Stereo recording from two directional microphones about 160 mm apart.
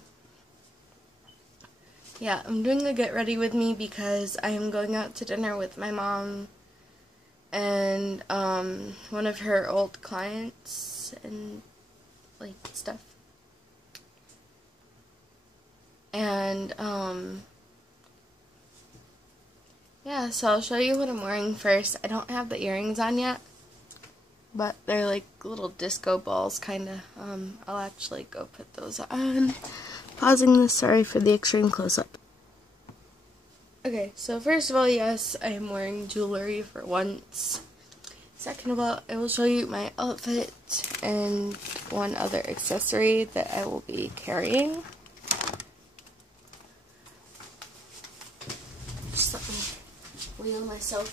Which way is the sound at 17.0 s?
Centre (ahead or behind).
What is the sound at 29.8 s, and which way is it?
Speech, 20° left (ahead or behind).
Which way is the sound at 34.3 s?
5° right (ahead or behind).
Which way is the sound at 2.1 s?
5° right (ahead or behind).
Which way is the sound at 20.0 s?
Centre (ahead or behind).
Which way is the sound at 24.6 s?
15° left (ahead or behind).